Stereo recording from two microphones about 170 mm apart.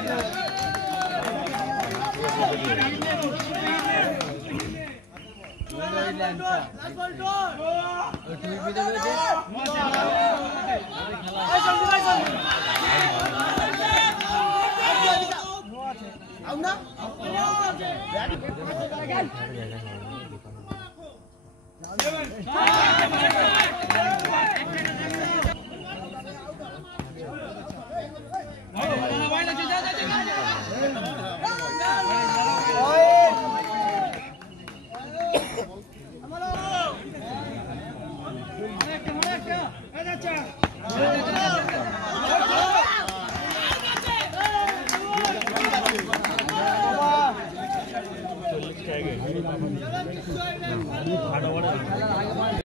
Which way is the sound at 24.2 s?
55° left (ahead or behind).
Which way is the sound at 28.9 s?
55° left (ahead or behind).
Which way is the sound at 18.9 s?
50° left (ahead or behind).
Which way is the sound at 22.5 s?
65° left (ahead or behind).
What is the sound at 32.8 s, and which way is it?
Run, 20° left (ahead or behind).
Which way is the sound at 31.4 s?
15° right (ahead or behind).